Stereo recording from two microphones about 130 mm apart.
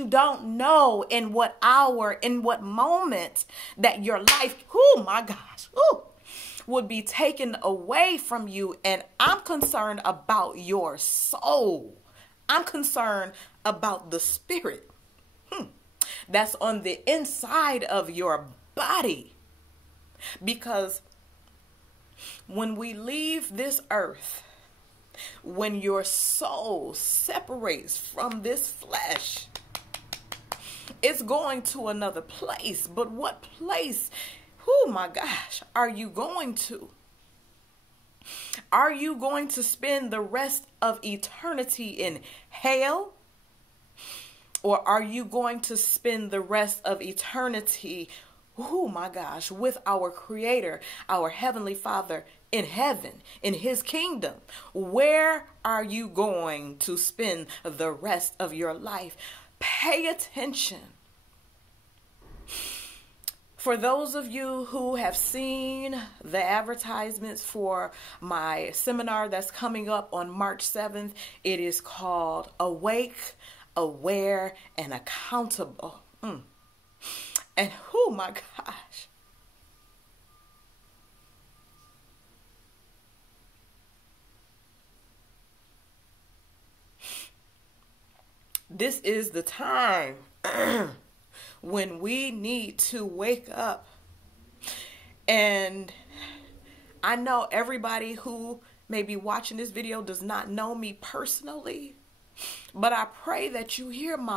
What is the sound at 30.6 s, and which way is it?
A woman's voice, 10° left (ahead or behind).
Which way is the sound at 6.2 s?
20° left (ahead or behind).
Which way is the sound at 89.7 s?
15° right (ahead or behind).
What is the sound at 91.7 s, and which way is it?
Speech, 10° left (ahead or behind).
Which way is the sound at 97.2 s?
10° left (ahead or behind).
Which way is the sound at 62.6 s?
15° left (ahead or behind).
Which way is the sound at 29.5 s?
15° right (ahead or behind).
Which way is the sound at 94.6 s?
10° left (ahead or behind).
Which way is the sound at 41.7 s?
10° left (ahead or behind).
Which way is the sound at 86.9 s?
10° left (ahead or behind).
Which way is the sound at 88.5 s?
10° left (ahead or behind).